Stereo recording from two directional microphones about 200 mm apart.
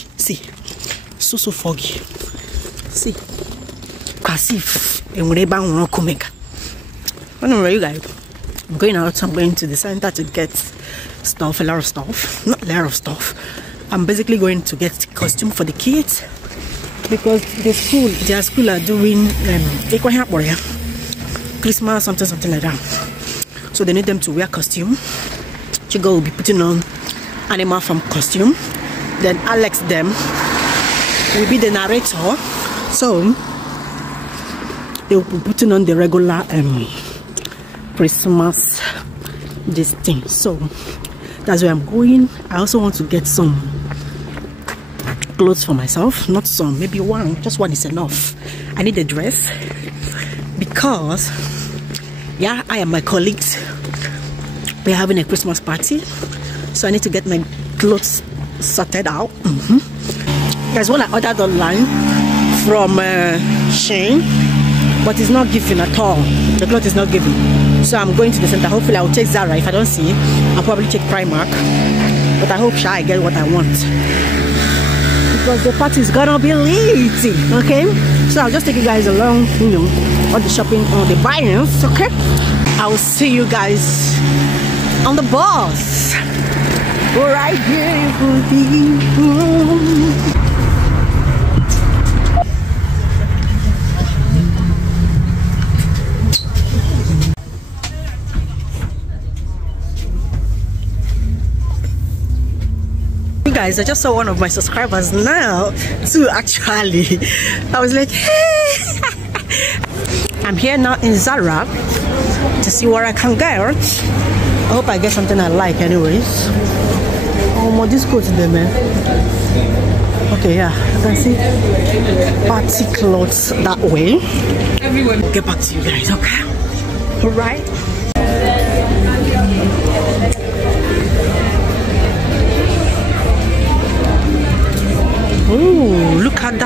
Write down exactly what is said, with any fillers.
See, so so foggy. See, as if I'm you guys. I'm going out. I'm going to the center to get stuff, a lot of stuff, not a lot of stuff. I'm basically going to get costume for the kids because the school, their school are doing um, Christmas, something, something like that. So they need them to wear costume. Chigo will be putting on Animal Farm costume. Then Alex them will be the narrator. So they will be putting on the regular um, Christmas this thing. So that's where I'm going. I also want to get some clothes for myself. Not some, maybe one. Just one is enough. I need a dress because yeah, I and my colleagues, we're having a Christmas party. So I need to get my clothes sorted out. Mm-hmm. There's one I ordered online from uh, Shein, but it's not giving at all. The cloth is not giving. So I'm going to the center. Hopefully I'll take Zara. If I don't see, I'll probably take Primark. But I hope sure I get what I want, because the party is gonna be lit. Okay, so I'll just take you guys along, you know, on the shopping, on the buy-ins. Okay, I'll see you guys on the bus. Right here for the guys, I just saw one of my subscribers now too. Actually, I was like, hey. I'm here now in Zara to see what I can get. I hope I get something I like anyways. Oh my, this coat there, man. Okay, yeah, I can see party clothes that way. Everyone, get back to you guys, okay? All right. Oh, look at that.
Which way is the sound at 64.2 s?
35° right (ahead or behind).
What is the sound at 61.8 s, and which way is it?
Vehicle, 25° right (ahead or behind).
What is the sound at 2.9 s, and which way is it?
Speech, 15° right (ahead or behind).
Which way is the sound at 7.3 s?
5° left (ahead or behind).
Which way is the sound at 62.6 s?
5° left (ahead or behind).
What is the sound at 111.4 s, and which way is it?
Speech, 5° left (ahead or behind).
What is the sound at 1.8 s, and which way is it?
Speech, 30° left (ahead or behind).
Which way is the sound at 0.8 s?
40° left (ahead or behind).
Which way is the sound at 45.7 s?
5° left (ahead or behind).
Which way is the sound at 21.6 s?
5° left (ahead or behind).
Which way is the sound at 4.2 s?
5° left (ahead or behind).